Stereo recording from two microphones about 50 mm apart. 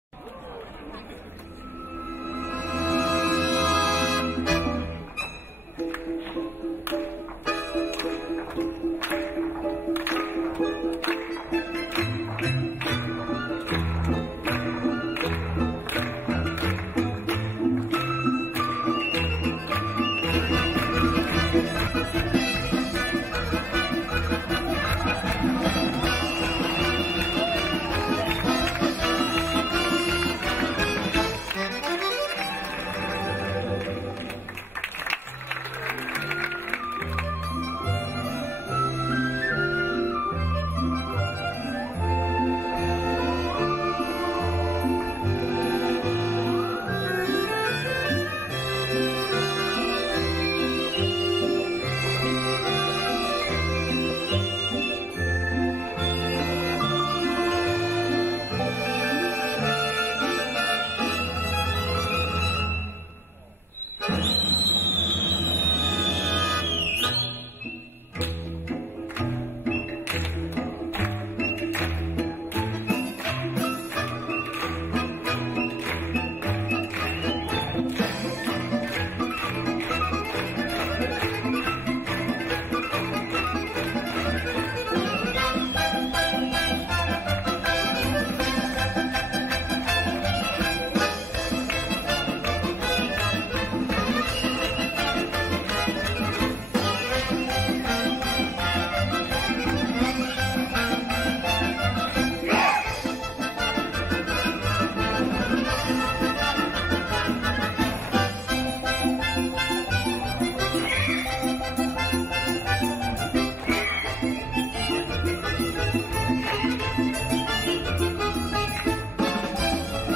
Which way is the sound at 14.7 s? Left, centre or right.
Right.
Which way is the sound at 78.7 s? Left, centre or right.
Right.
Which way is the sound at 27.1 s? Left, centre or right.
Right.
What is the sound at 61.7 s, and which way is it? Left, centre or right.
Music, right.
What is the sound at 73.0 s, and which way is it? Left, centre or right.
Music, left.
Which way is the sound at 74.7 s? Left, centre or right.
Right.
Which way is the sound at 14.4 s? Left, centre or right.
Right.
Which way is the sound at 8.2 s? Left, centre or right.
Left.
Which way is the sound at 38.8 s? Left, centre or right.
Right.